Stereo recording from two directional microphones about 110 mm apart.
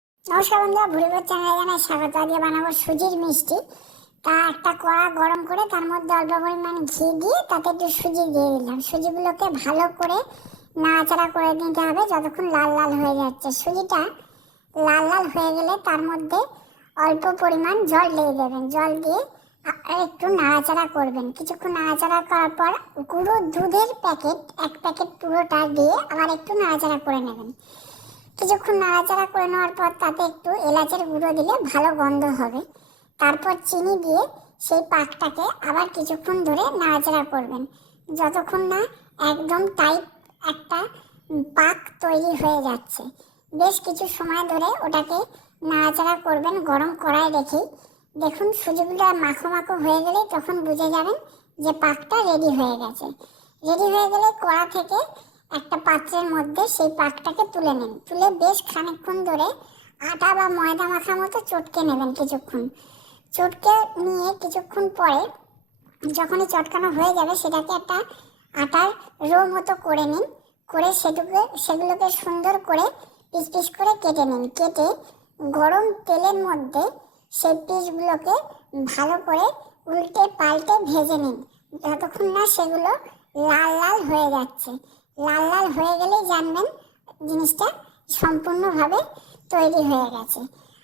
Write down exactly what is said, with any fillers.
নমস্কার বন্ধুরা, ভুরিভোজ চ্যানেলে জানাই স্বাগত। আজকে বানাবো সুজির মিষ্টি। তা একটা কড়া গরম করে তার মধ্যে অল্প পরিমাণ ঘি দিয়ে তাতে একটু সুজি দিয়ে দিলাম। সুজিগুলোকে ভালো করে নাড়াচাড়া করে নিতে হবে যতক্ষণ লাল লাল হয়ে যাচ্ছে। সুজিটা লাল লাল হয়ে গেলে তার মধ্যে অল্প পরিমাণ জল দিয়ে দেবেন। জল দিয়ে একটু নাড়াচাড়া করবেন। কিছুক্ষণ নাড়াচাড়া করার পর গুঁড়ো দুধের প্যাকেট এক প্যাকেট পুরোটা দিয়ে আবার একটু নাড়াচাড়া করে নেবেন। কিছুক্ষণ নাড়াচাড়া করে নেওয়ার পর তাতে একটু এলাচের গুঁড়ো দিলে ভালো গন্ধ হবে। তারপর চিনি দিয়ে সেই পাকটাকে আবার কিছুক্ষণ ধরে নাড়াচাড়া করবেন যতক্ষণ না একদম টাইট একটা পাক তৈরি হয়ে যাচ্ছে। বেশ কিছু সময় ধরে ওটাকে নাড়াচাড়া করবেন গরম কড়াই রেখেই। দেখুন সুজিগুলো মাখো মাখো হয়ে গেলে তখন বুঝে যাবেন যে পাকটা রেডি হয়ে গেছে। রেডি হয়ে গেলে কড়া থেকে একটা পাত্রের মধ্যে সেই পাকটাকে তুলে নিন। তুলে বেশ খানিকক্ষণ ধরে আটা বা ময়দা মাখা মতো চটকে নেবেন। কিছুক্ষণ চটকে নিয়ে কিছুক্ষণ পরে যখনই চটকানো হয়ে যাবে সেটাকে একটা আটার রো মতো করে নিন। করে সেটুকে সেগুলোকে সুন্দর করে পিস পিস করে কেটে নিন। কেটে গরম তেলের মধ্যে সেই পিসগুলোকে ভালো করে উল্টে পাল্টে ভেজে নিন যতক্ষণ না সেগুলো লাল লাল হয়ে যাচ্ছে। লাল লাল হয়ে গেলেই জানবেন জিনিসটা সম্পূর্ণভাবে তৈরি হয়ে গেছে।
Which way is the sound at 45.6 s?
50° right (ahead or behind).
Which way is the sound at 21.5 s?
20° right (ahead or behind).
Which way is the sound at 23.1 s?
25° right (ahead or behind).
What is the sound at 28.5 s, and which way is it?
A child's voice, 30° right (ahead or behind).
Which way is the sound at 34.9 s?
55° right (ahead or behind).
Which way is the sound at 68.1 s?
55° right (ahead or behind).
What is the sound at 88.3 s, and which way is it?
A child's voice, 40° right (ahead or behind).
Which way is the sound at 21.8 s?
40° right (ahead or behind).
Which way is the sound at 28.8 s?
45° right (ahead or behind).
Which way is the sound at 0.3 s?
55° right (ahead or behind).